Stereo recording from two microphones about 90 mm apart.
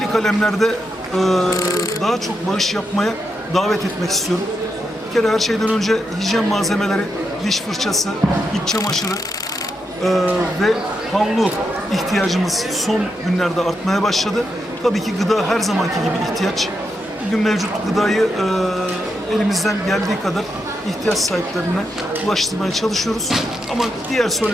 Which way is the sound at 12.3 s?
Centre (ahead or behind).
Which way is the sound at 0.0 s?
5° left (ahead or behind).